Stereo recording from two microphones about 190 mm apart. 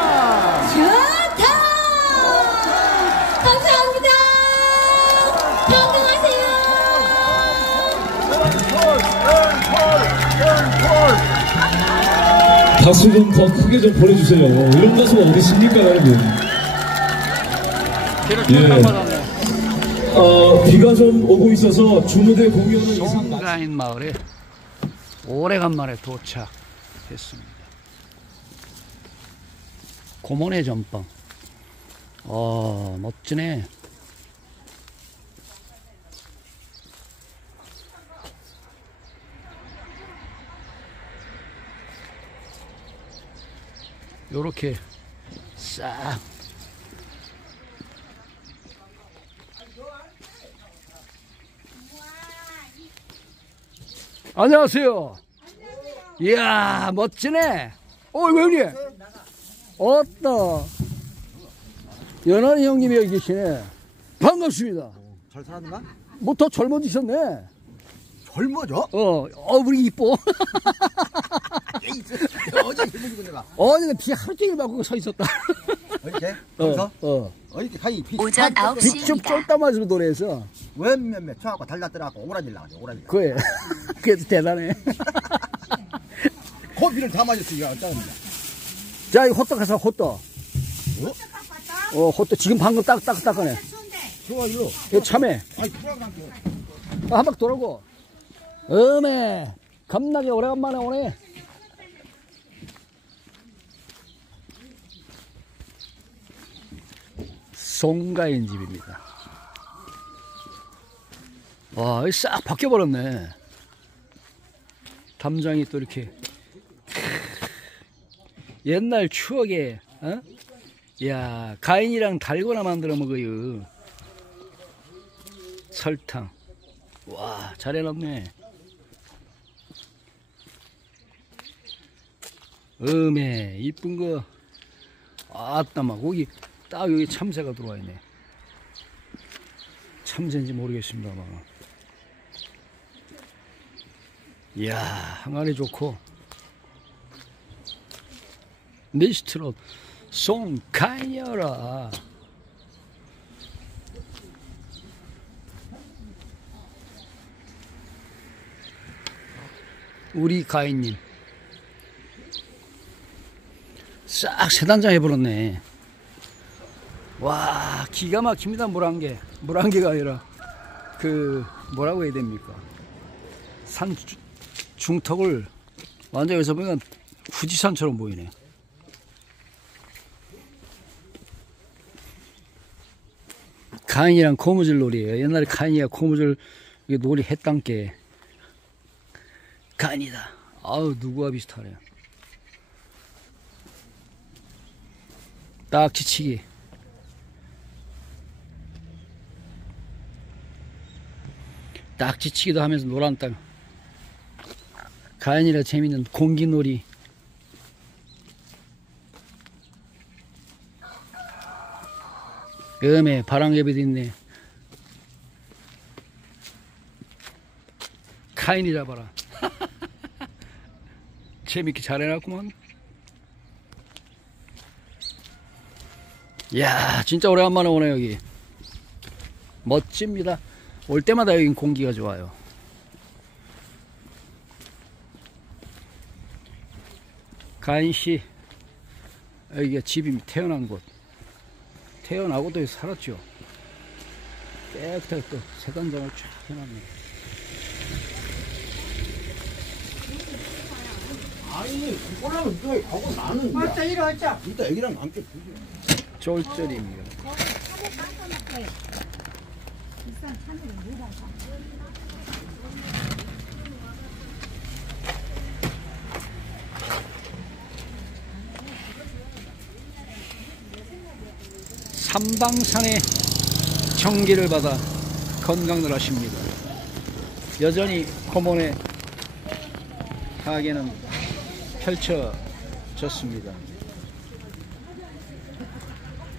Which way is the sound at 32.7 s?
10° right (ahead or behind).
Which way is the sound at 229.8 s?
20° left (ahead or behind).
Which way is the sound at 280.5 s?
10° left (ahead or behind).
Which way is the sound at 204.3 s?
Centre (ahead or behind).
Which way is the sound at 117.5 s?
5° right (ahead or behind).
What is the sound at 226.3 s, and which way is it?
Speech, 5° left (ahead or behind).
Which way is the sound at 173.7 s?
10° right (ahead or behind).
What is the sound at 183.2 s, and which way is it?
Speech, centre (ahead or behind).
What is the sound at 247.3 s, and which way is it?
Vehicle, 75° left (ahead or behind).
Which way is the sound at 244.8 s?
15° right (ahead or behind).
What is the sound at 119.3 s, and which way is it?
Speech, 5° right (ahead or behind).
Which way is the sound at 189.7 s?
5° left (ahead or behind).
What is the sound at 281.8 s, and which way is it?
Speech, 5° left (ahead or behind).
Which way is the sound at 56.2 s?
5° left (ahead or behind).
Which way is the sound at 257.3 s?
65° left (ahead or behind).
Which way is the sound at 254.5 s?
35° right (ahead or behind).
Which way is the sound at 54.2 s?
10° left (ahead or behind).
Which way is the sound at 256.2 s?
Centre (ahead or behind).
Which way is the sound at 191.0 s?
5° right (ahead or behind).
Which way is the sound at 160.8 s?
55° left (ahead or behind).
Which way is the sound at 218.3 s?
5° left (ahead or behind).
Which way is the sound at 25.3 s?
5° left (ahead or behind).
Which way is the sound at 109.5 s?
5° left (ahead or behind).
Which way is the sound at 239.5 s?
5° right (ahead or behind).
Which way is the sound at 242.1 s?
15° right (ahead or behind).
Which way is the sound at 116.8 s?
5° right (ahead or behind).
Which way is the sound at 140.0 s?
10° left (ahead or behind).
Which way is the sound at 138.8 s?
30° left (ahead or behind).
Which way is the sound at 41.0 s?
60° left (ahead or behind).